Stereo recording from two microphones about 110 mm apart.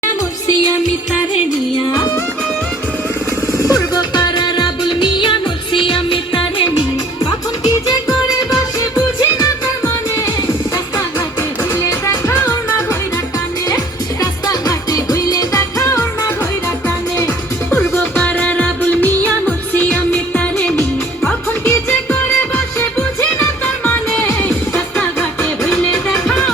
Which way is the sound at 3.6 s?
35° left (ahead or behind).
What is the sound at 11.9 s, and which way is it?
Music, 25° left (ahead or behind).